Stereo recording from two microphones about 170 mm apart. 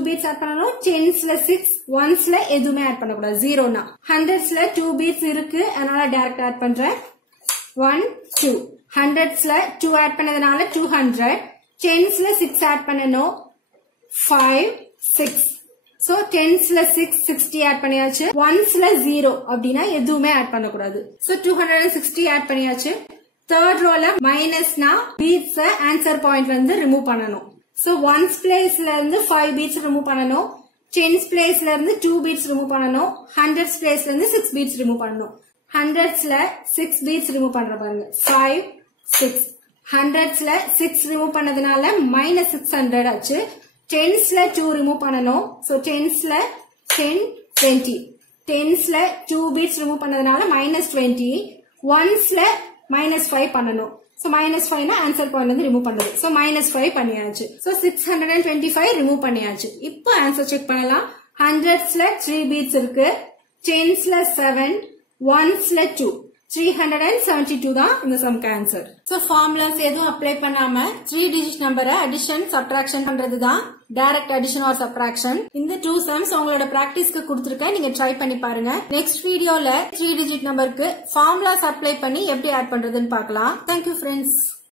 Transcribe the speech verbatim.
Beads add பண்ணணும். டென்ஸ்ல six, ஒன்ஸ்ல எதுவுமே add பண்ணக்கூடாது, ஜீரோனா. ஹண்ட்ரட்ஸ்ல டூ பீட்ஸ் இருக்கு, அதனால டைரக்ட் ஆட் பண்றேன். One two. ஹண்ட்ரட்ஸ்ல டூ ஆட் பண்ணதுனால டூ ஹண்ட்ரட். டென்ஸ்ல சிக்ஸ் ஆட் பண்ணணும். Five six. So டென்ஸ்ல six, sixty add பண்ணியாச்சு. ஒன்ஸ்ல ஜீரோ அப்படின்னா எதுவுமே ஆட் பண்ணக்கூடாது. So two hundred sixty add பண்ணியாச்சு. தேர்ட் ரோல மைனஸ்னா பீட்ஸ் ஆன்சர் பாயிண்ட்ல இருந்து ரிமூவ் பண்ணணும். சோ ஒன்ஸ் பிளேஸ்ல இருந்து ஃபைவ் பீட்ஸ் ரிமூவ் பண்ணணும். டென்ஸ் பிளேஸ்ல இருந்து டூ பீட்ஸ் ரிமூவ் பண்ணணும். ஹண்ட்ரட்ஸ் பிளேஸ்ல இருந்து சிக்ஸ் பீட்ஸ் ரிமூவ் பண்ணணும். ஹண்ட்ரட்ஸ்ல சிக்ஸ் பீட்ஸ் ரிமூவ் பண்ற பாருங்க. Five six. ஹண்ட்ரட்ஸ்ல சிக்ஸ் ரிமூவ் பண்ணதுனால மைனஸ் சிக்ஸ் ஹண்ட்ரட் ஆச்சு. டென்ஸ்ல டூ ரிமூவ் பண்ணணும். So டென்ஸ்ல ten twenty. டென்ஸ்ல two beads remove பண்ணதுனால மைனஸ் டுவெண்ட்டி. ஒன்ஸ்ல மைனஸ் ஃபைவ் பண்ணணும். சோ மைனஸ் ஃபைவ்னா ஆன்சர் பாயிண்ட் வந்து ரிமூவ் பண்றது. சோ மைனஸ் ஃபைவ் பண்ணியாச்சு. So six hundred and twenty five remove பண்ணியாச்சு. இப்போ ஆன்சர் செக் பண்ணலாம். ஹண்ட்ரட்ஸ்ல த்ரீ பீட்ஸ் இருக்கு. டென்ஸ்ல seven, ஒன்ஸ்ல two. Three hundred and seventy two தான் இந்த சம்க்கு ஆன்சர். சோ ஃபார்முலாஸ் எதுவும் அப்ளை பண்ணாம த்ரீ டிஜிட் நம்பரை அடிஷன் சப்ட்ராக்ஷன் பண்றதுதான் டைரக்ட் அடிஷன் ஆர் சப்ட்ராக்ஷன். இந்த டூ சம்ஸ் உங்களோட பிராக்டிஸ்க்கு கொடுத்திருக்கேன், நீங்க ட்ரை பண்ணி பாருங்க. நெக்ஸ்ட் வீடியோல த்ரீ டிஜிட் நம்பருக்கு ஃபார்முலாஸ் அப்ளை பண்ணி எப்படி ஆட் பண்றதுன்னு பார்க்கலாம். Thank you friends.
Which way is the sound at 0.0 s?
50° left (ahead or behind).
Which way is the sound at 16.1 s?
50° left (ahead or behind).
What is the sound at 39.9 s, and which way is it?
A woman's voice, 50° left (ahead or behind).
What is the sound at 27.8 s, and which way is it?
A woman's voice, 45° left (ahead or behind).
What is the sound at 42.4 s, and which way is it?
A woman's voice, 50° left (ahead or behind).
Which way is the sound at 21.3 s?
70° left (ahead or behind).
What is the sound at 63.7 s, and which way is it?
A woman's voice, 45° left (ahead or behind).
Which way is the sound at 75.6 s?
35° left (ahead or behind).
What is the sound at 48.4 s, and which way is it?
A woman's voice, 50° left (ahead or behind).